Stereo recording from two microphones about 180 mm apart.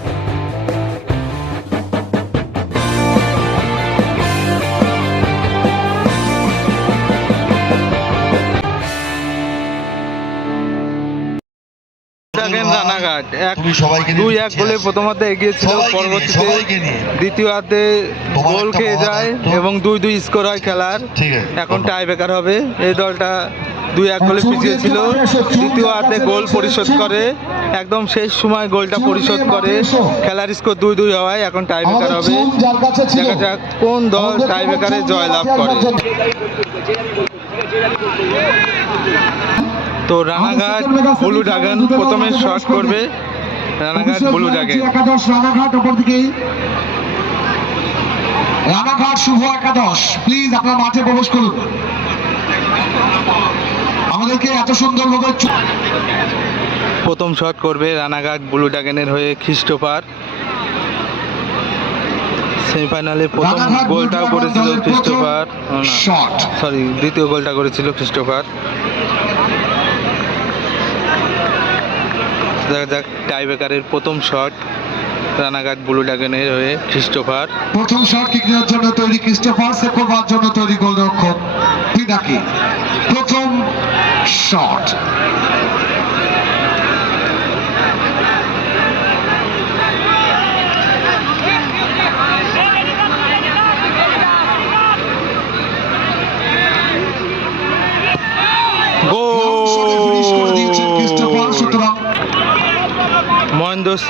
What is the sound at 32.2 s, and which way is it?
Speech, 20° right (ahead or behind).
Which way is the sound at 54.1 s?
60° left (ahead or behind).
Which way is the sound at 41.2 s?
20° right (ahead or behind).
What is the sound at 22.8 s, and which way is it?
Speech, 10° left (ahead or behind).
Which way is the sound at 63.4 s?
60° left (ahead or behind).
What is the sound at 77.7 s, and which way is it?
A man's voice, 60° left (ahead or behind).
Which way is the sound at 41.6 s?
10° right (ahead or behind).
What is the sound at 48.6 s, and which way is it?
A man's voice, 60° left (ahead or behind).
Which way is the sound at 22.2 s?
5° right (ahead or behind).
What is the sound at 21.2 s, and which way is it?
A man's voice, 50° left (ahead or behind).